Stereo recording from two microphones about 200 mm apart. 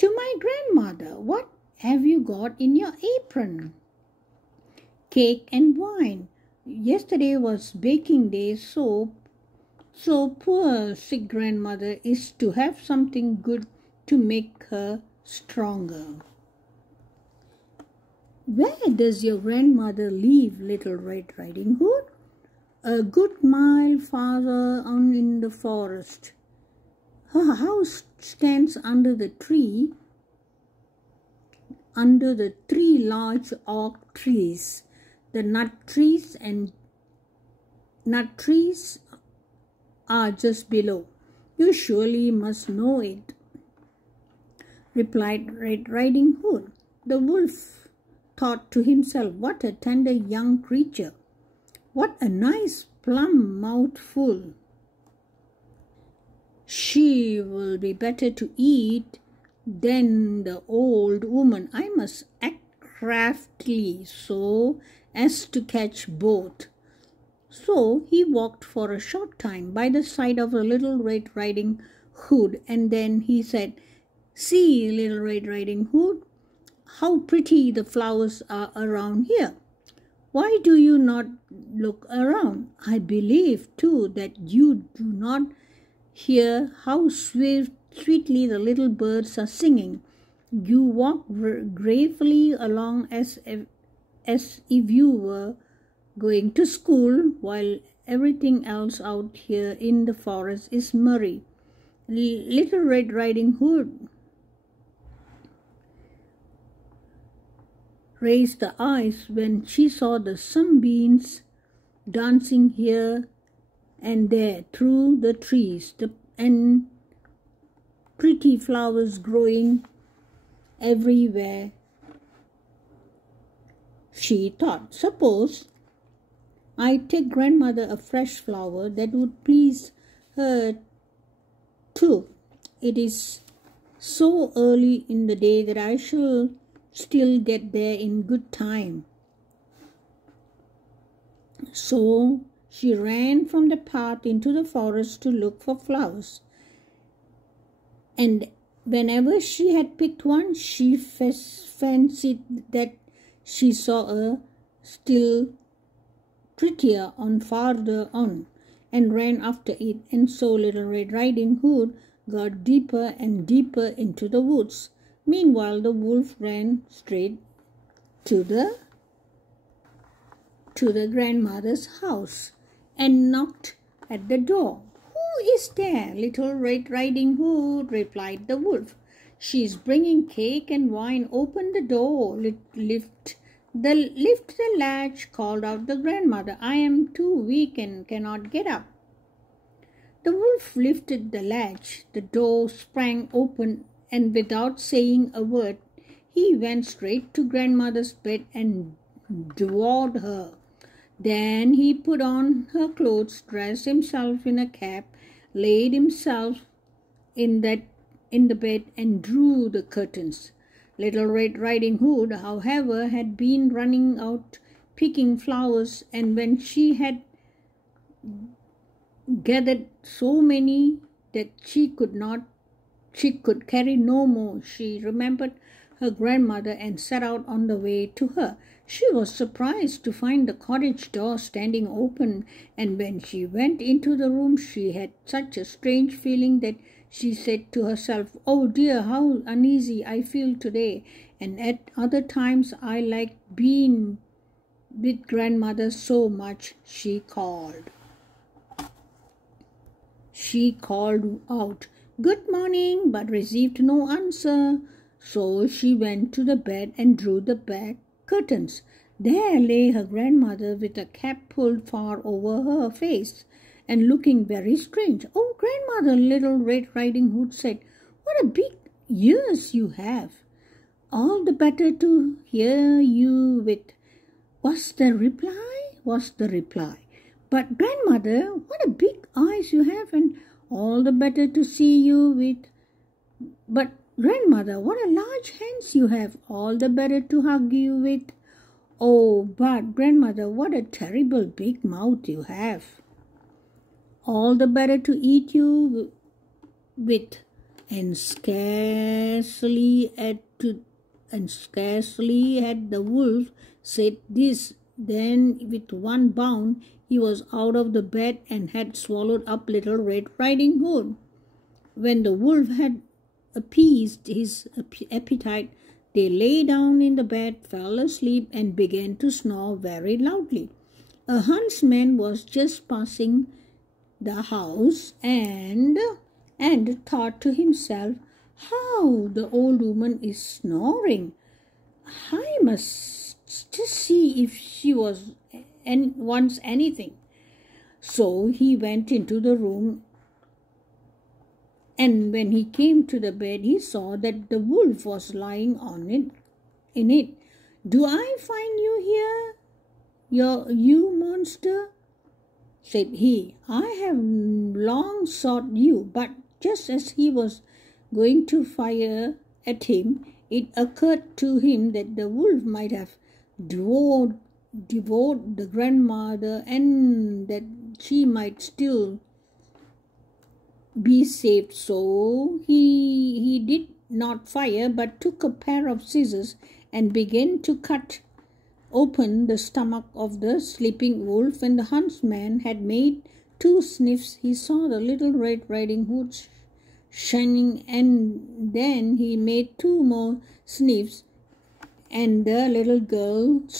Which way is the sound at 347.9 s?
15° left (ahead or behind).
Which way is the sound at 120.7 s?
25° right (ahead or behind).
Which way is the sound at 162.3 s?
30° right (ahead or behind).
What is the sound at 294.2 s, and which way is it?
A woman's voice, 10° left (ahead or behind).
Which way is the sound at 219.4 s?
5° left (ahead or behind).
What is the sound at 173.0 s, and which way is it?
Speech, 25° left (ahead or behind).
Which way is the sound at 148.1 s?
25° right (ahead or behind).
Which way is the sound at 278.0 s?
5° left (ahead or behind).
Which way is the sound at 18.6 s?
20° left (ahead or behind).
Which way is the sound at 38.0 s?
15° left (ahead or behind).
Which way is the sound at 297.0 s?
35° left (ahead or behind).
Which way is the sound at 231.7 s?
5° left (ahead or behind).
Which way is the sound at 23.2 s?
15° left (ahead or behind).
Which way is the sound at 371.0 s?
15° left (ahead or behind).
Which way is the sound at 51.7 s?
15° left (ahead or behind).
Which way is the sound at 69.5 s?
Centre (ahead or behind).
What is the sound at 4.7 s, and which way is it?
A woman's voice, 5° left (ahead or behind).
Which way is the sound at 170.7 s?
15° left (ahead or behind).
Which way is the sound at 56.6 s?
5° left (ahead or behind).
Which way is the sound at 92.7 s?
5° right (ahead or behind).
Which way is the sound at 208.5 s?
5° left (ahead or behind).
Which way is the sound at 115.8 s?
5° right (ahead or behind).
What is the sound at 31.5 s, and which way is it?
Speech, 15° left (ahead or behind).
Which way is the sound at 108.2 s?
10° right (ahead or behind).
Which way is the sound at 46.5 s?
15° left (ahead or behind).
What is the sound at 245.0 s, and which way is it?
A woman's voice, 5° left (ahead or behind).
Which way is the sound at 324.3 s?
30° left (ahead or behind).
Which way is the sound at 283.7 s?
10° left (ahead or behind).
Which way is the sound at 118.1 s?
10° right (ahead or behind).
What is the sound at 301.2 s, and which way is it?
Speech, 35° left (ahead or behind).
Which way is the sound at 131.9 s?
30° right (ahead or behind).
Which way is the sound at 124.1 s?
30° right (ahead or behind).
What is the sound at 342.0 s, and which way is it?
A woman's voice, 10° left (ahead or behind).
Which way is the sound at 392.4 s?
15° left (ahead or behind).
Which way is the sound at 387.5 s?
20° left (ahead or behind).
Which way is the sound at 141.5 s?
30° right (ahead or behind).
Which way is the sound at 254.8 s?
5° left (ahead or behind).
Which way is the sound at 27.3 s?
15° left (ahead or behind).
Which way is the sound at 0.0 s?
5° left (ahead or behind).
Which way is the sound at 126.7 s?
30° right (ahead or behind).